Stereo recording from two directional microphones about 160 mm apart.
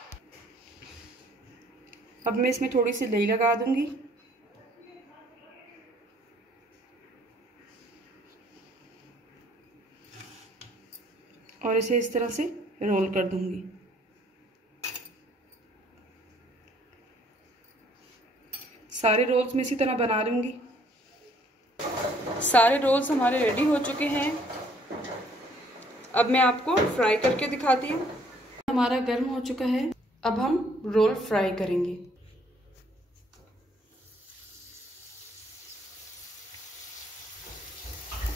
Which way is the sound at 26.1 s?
10° left (ahead or behind).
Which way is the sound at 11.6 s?
50° right (ahead or behind).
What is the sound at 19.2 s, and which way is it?
Speech, 40° right (ahead or behind).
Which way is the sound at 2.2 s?
60° right (ahead or behind).